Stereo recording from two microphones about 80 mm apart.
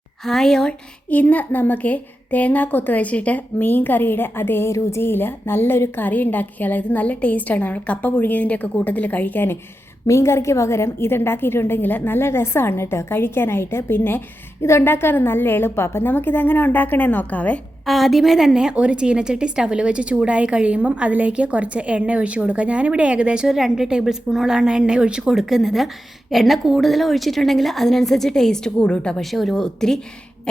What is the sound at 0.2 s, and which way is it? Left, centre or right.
A woman's voice, centre.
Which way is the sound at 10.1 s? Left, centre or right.
Left.